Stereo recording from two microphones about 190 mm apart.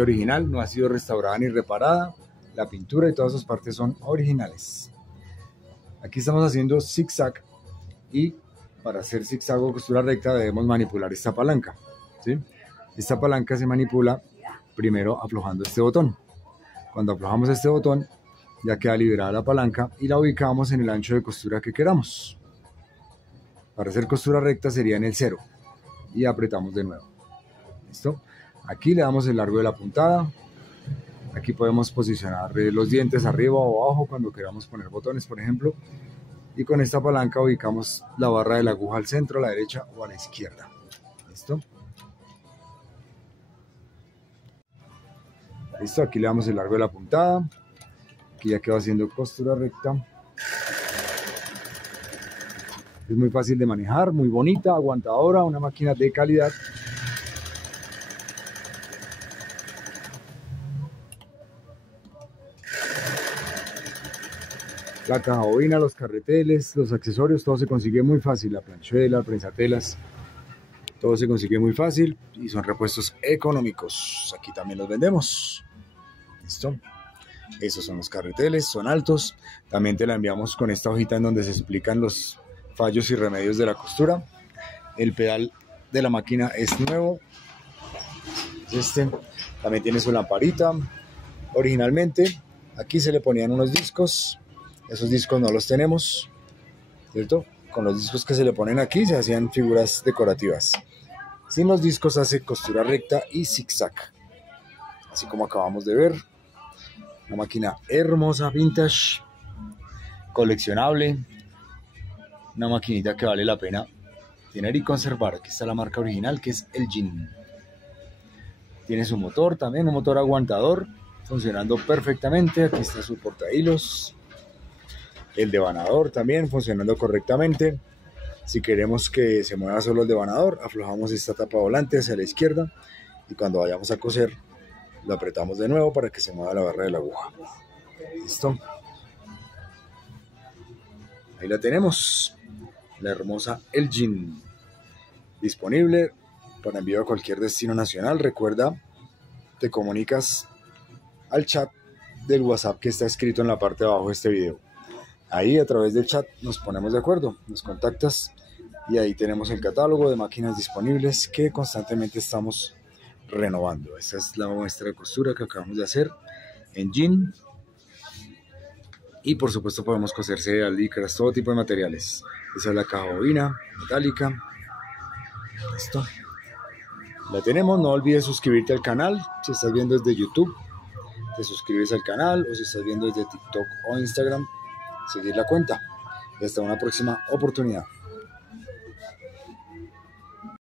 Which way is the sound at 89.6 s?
15° right (ahead or behind).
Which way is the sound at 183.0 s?
15° left (ahead or behind).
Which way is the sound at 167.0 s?
5° right (ahead or behind).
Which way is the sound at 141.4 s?
10° right (ahead or behind).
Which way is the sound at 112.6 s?
10° right (ahead or behind).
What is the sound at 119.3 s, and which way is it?
Speech, 5° right (ahead or behind).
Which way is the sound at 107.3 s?
15° right (ahead or behind).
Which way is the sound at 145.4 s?
5° right (ahead or behind).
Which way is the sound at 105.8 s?
20° right (ahead or behind).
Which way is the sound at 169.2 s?
5° right (ahead or behind).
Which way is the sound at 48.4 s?
5° right (ahead or behind).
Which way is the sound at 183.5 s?
5° right (ahead or behind).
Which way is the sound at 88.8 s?
5° right (ahead or behind).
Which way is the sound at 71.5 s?
5° left (ahead or behind).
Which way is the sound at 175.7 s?
15° right (ahead or behind).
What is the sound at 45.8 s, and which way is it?
Speech, centre (ahead or behind).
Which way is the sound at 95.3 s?
20° right (ahead or behind).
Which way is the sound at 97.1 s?
5° right (ahead or behind).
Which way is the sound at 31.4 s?
5° left (ahead or behind).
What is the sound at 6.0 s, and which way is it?
Speech, centre (ahead or behind).